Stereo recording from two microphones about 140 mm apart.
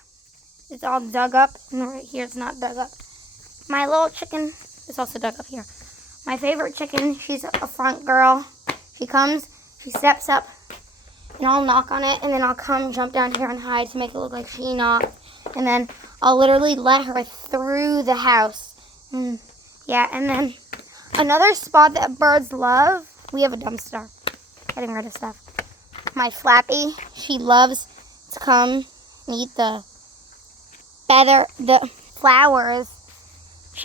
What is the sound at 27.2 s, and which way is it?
Speech, 35° right (ahead or behind).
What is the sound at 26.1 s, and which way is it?
Speech, 25° right (ahead or behind).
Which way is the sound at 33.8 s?
10° right (ahead or behind).